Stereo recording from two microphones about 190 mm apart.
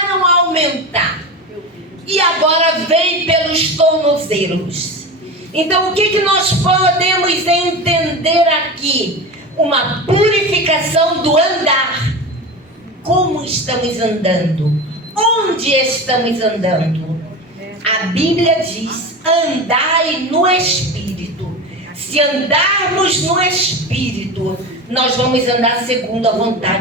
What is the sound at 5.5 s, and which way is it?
A woman's voice, 30° right (ahead or behind).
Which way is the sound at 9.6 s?
30° right (ahead or behind).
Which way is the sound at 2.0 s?
30° right (ahead or behind).